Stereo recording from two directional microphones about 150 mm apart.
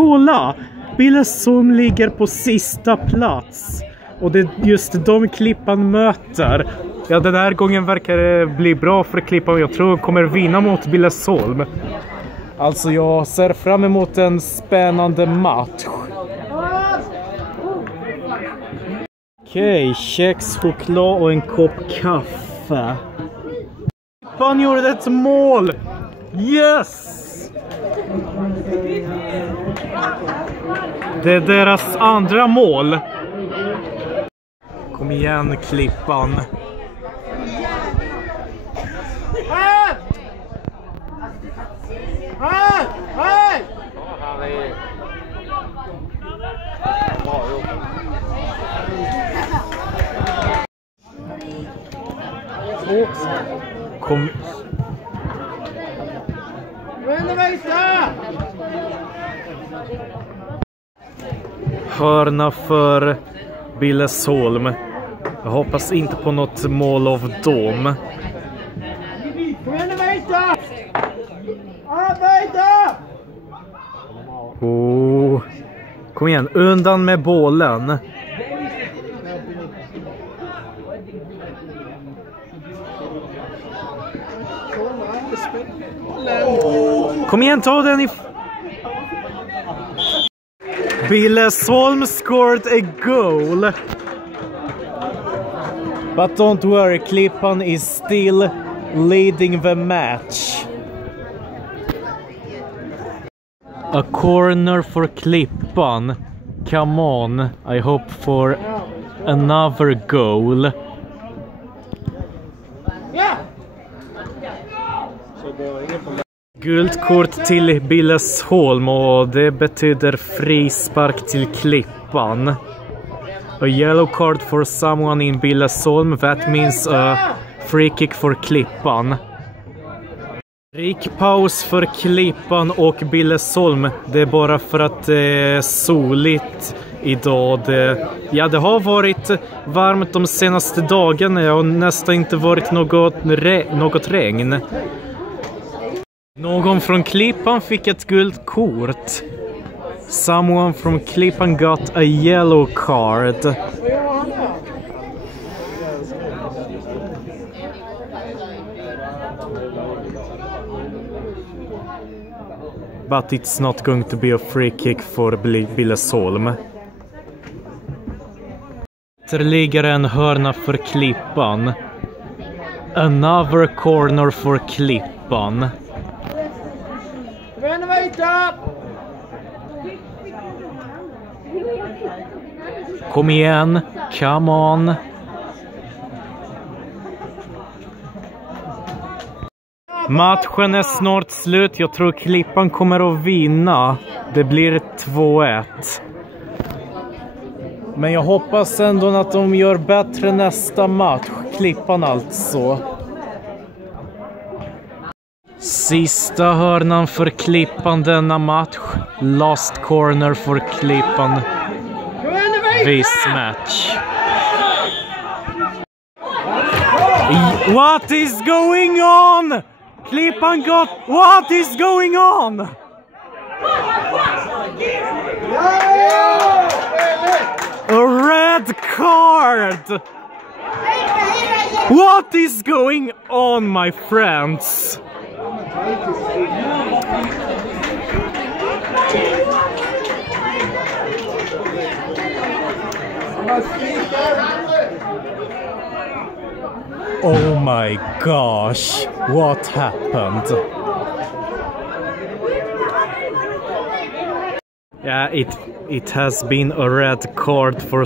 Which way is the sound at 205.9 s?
Centre (ahead or behind).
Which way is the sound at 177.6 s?
25° left (ahead or behind).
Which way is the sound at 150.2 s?
15° left (ahead or behind).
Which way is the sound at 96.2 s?
15° left (ahead or behind).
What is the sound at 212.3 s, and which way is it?
Chatter, 20° left (ahead or behind).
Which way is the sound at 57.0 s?
90° left.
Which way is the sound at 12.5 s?
20° left (ahead or behind).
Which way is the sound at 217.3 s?
10° left (ahead or behind).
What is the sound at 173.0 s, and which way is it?
Speech, centre (ahead or behind).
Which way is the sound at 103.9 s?
10° right (ahead or behind).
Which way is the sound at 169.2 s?
Centre (ahead or behind).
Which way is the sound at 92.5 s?
20° left (ahead or behind).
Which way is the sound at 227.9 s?
10° left (ahead or behind).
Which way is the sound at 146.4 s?
10° left (ahead or behind).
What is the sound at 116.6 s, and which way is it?
A man's voice, 10° left (ahead or behind).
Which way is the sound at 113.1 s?
40° left (ahead or behind).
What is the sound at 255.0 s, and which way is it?
Speech, 10° left (ahead or behind).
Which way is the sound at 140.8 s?
5° left (ahead or behind).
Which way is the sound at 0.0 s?
5° left (ahead or behind).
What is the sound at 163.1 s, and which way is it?
Speech, 15° left (ahead or behind).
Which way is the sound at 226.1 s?
15° right (ahead or behind).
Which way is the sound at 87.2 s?
15° left (ahead or behind).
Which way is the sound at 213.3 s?
5° right (ahead or behind).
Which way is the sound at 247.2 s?
20° left (ahead or behind).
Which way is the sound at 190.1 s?
10° left (ahead or behind).